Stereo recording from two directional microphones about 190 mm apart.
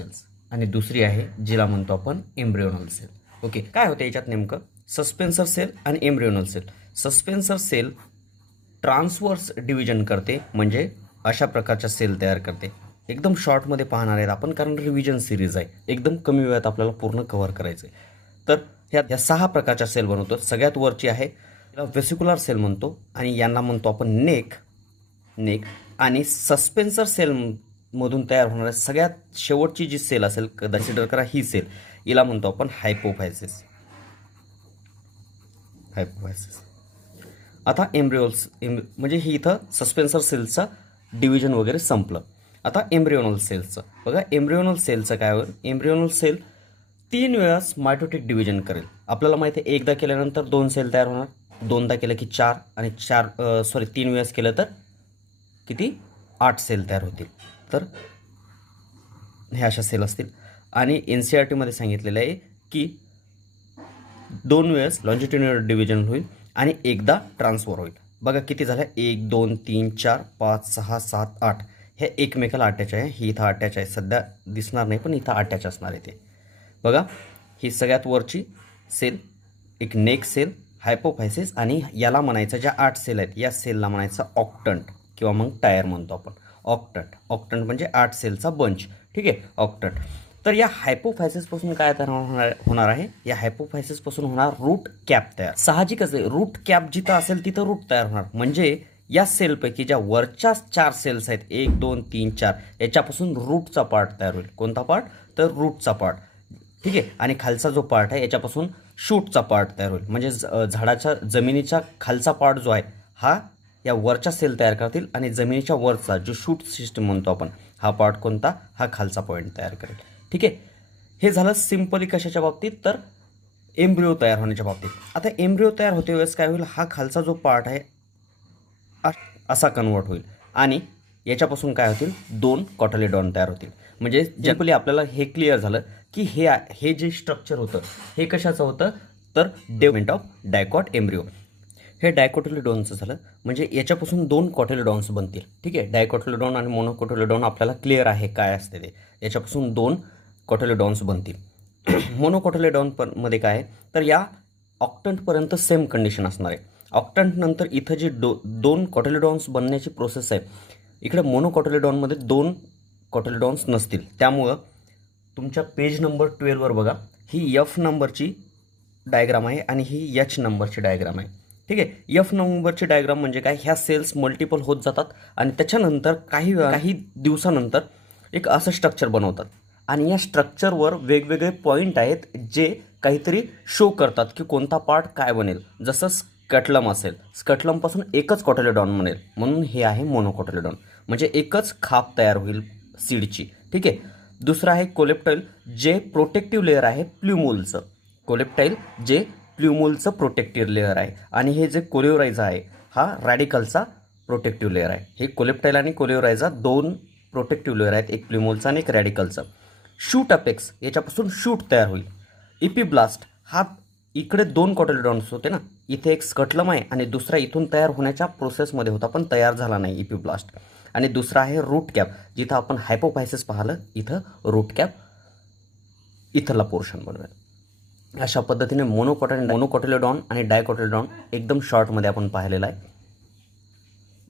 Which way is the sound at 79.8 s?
35° left (ahead or behind).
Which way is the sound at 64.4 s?
40° left (ahead or behind).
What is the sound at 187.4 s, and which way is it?
Speech, 20° left (ahead or behind).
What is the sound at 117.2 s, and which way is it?
Speech, 30° left (ahead or behind).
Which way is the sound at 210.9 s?
20° left (ahead or behind).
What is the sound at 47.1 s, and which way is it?
Speech, 35° left (ahead or behind).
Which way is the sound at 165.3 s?
50° left (ahead or behind).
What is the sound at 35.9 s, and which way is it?
Speech, 35° left (ahead or behind).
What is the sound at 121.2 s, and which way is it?
Speech, 35° left (ahead or behind).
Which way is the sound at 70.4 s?
40° left (ahead or behind).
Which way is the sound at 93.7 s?
30° left (ahead or behind).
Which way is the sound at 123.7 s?
45° left (ahead or behind).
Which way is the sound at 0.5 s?
50° left (ahead or behind).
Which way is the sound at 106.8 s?
35° left (ahead or behind).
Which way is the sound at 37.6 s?
40° left (ahead or behind).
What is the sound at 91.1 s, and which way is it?
Speech, 20° left (ahead or behind).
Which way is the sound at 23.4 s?
40° left (ahead or behind).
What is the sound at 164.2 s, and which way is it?
Speech, 40° left (ahead or behind).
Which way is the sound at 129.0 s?
35° left (ahead or behind).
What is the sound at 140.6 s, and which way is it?
Speech, 35° left (ahead or behind).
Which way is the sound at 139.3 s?
40° left (ahead or behind).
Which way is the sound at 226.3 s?
20° left (ahead or behind).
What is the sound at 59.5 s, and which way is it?
Speech, 40° left (ahead or behind).